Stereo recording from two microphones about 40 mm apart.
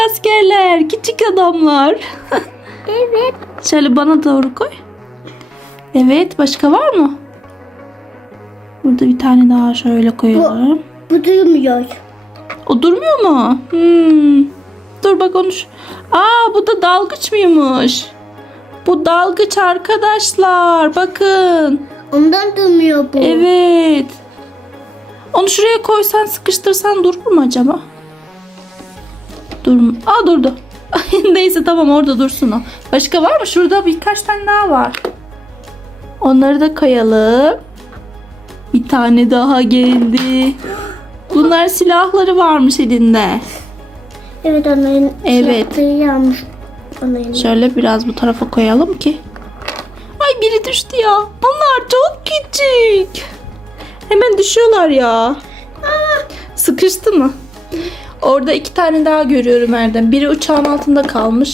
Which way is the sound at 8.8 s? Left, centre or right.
Centre.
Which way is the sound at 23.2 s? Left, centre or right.
Centre.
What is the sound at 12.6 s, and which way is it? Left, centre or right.
Speech, centre.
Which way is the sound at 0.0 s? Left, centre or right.
Centre.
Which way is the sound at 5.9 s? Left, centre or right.
Centre.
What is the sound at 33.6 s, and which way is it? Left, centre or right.
Speech, right.